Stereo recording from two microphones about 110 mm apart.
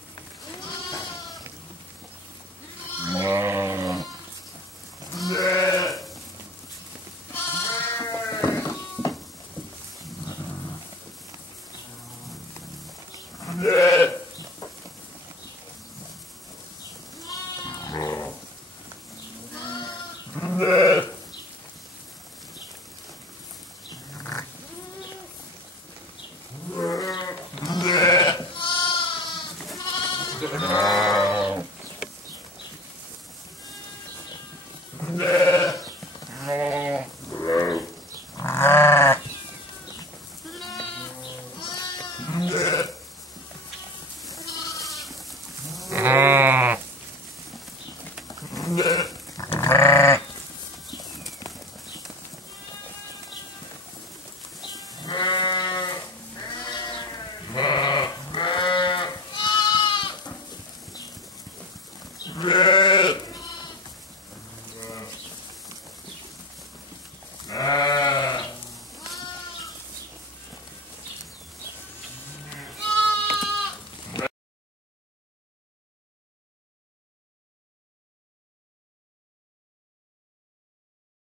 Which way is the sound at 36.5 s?
15° right (ahead or behind).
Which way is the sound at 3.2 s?
20° right (ahead or behind).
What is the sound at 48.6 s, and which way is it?
Goat, 35° left (ahead or behind).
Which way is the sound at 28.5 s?
50° left (ahead or behind).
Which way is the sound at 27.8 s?
35° left (ahead or behind).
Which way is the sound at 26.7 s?
30° left (ahead or behind).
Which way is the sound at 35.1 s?
20° left (ahead or behind).